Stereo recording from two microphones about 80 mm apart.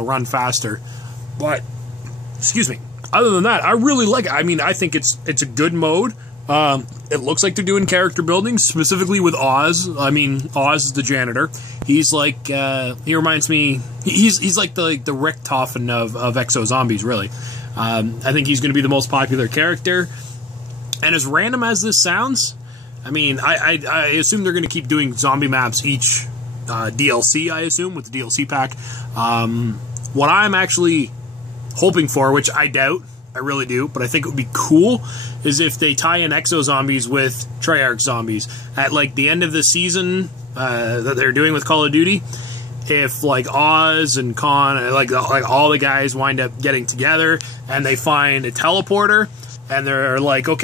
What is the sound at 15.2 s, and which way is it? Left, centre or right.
Speech, right.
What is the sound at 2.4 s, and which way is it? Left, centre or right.
Speech, right.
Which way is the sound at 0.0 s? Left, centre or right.
Right.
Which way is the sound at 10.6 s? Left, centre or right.
Right.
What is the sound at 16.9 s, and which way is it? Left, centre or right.
Speech, right.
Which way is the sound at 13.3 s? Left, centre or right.
Right.